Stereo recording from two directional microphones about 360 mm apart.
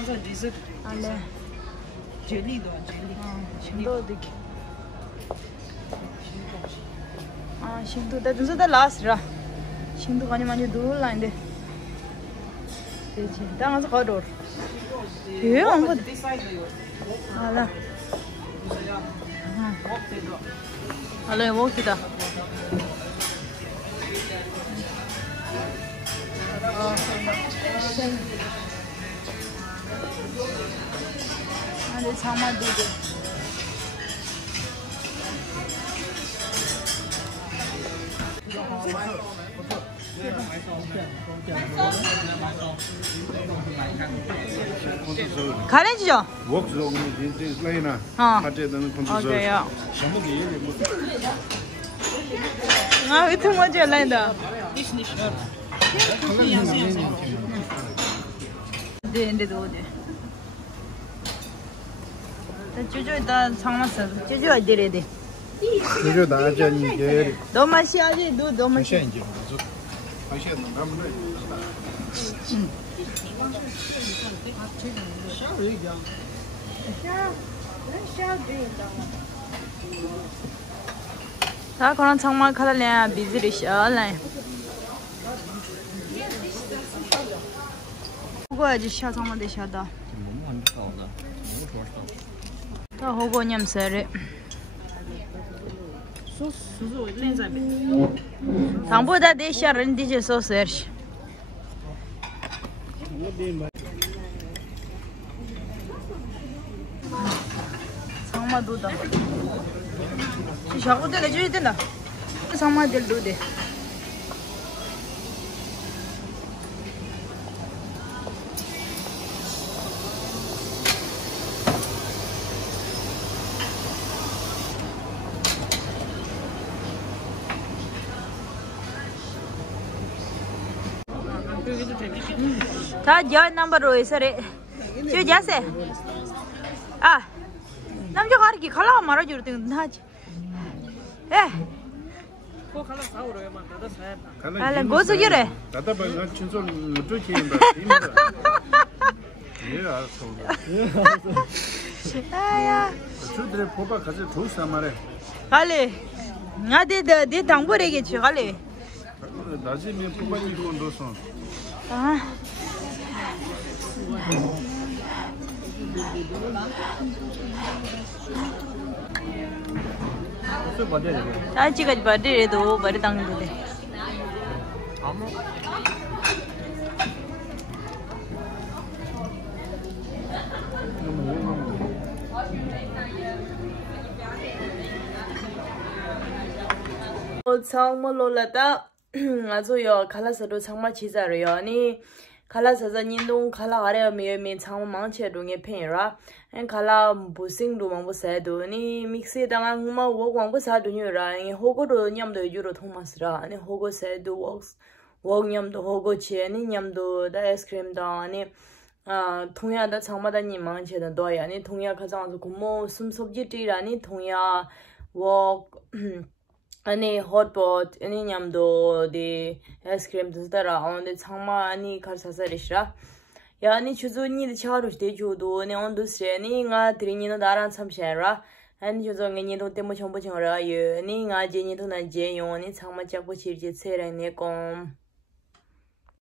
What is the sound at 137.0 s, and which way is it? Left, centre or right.
A woman's voice, centre.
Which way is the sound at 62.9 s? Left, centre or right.
Centre.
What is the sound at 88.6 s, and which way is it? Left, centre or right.
Speech, centre.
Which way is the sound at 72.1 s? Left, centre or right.
Centre.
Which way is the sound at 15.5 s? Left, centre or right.
Centre.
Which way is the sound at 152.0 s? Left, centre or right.
Centre.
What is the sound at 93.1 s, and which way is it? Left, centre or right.
Speech, centre.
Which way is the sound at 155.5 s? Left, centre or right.
Centre.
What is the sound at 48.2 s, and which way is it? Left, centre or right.
Speech, centre.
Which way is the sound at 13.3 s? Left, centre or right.
Centre.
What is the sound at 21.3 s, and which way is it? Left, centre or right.
A woman's voice, centre.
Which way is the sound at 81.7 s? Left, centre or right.
Centre.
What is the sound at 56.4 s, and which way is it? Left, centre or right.
Speech, centre.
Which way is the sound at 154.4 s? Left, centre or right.
Centre.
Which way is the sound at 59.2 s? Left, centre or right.
Centre.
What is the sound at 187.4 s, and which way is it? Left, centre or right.
A woman's voice, centre.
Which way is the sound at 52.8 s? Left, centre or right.
Centre.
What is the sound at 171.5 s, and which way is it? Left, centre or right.
A woman's voice, centre.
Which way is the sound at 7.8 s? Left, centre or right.
Centre.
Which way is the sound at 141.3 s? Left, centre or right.
Centre.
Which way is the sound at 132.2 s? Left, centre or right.
Centre.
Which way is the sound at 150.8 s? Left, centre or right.
Right.